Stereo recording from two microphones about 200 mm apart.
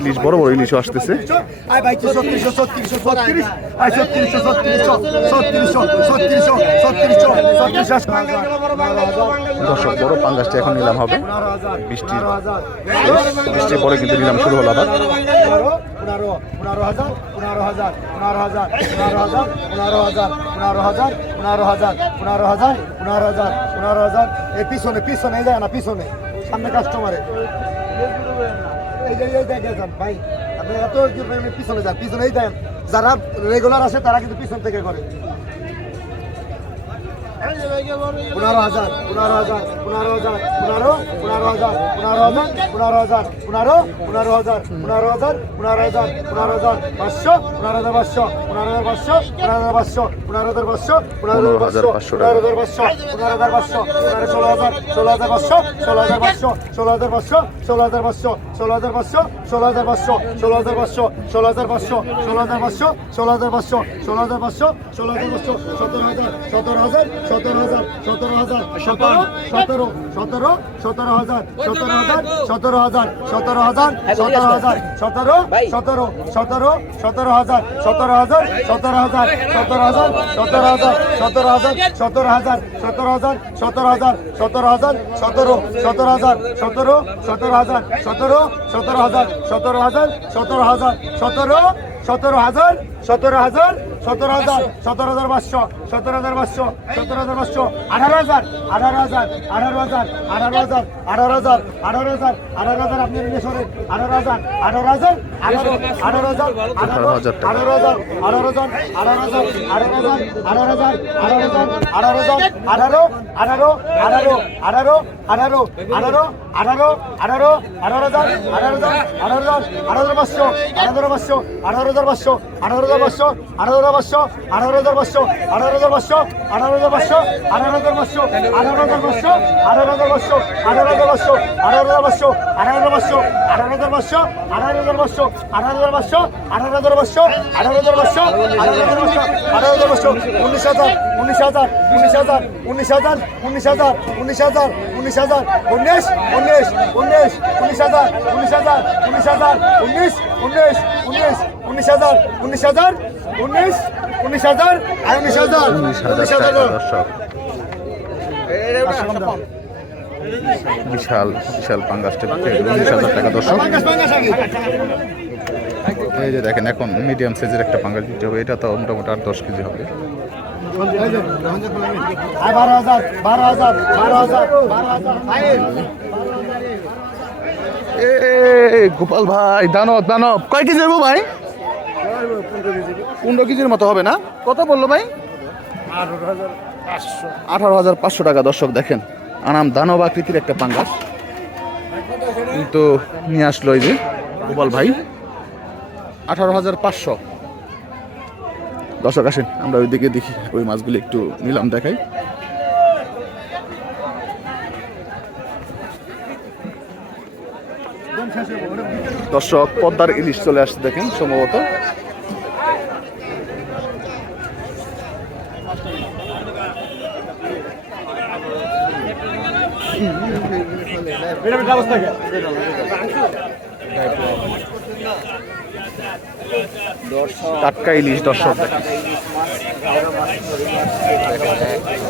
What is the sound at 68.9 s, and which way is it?
Speech, 40° left (ahead or behind).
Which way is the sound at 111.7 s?
15° right (ahead or behind).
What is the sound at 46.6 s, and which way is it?
Speech, 15° left (ahead or behind).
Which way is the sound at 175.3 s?
50° right (ahead or behind).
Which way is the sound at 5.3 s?
20° left (ahead or behind).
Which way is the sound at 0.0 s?
5° left (ahead or behind).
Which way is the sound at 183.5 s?
15° right (ahead or behind).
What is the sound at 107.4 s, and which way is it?
Speech, 20° left (ahead or behind).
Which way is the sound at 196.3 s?
5° right (ahead or behind).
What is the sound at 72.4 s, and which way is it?
A man's voice, 25° left (ahead or behind).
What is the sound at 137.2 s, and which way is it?
A man's voice, 25° right (ahead or behind).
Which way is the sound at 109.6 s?
25° left (ahead or behind).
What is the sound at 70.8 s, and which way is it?
A man's voice, 20° left (ahead or behind).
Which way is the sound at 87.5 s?
5° left (ahead or behind).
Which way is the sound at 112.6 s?
15° left (ahead or behind).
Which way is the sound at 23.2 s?
15° left (ahead or behind).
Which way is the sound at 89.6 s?
5° left (ahead or behind).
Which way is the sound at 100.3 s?
20° left (ahead or behind).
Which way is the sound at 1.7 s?
40° right (ahead or behind).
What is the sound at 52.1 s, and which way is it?
Speech, 35° left (ahead or behind).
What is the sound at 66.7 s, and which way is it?
Speech, 45° left (ahead or behind).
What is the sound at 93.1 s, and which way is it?
A man's voice, centre (ahead or behind).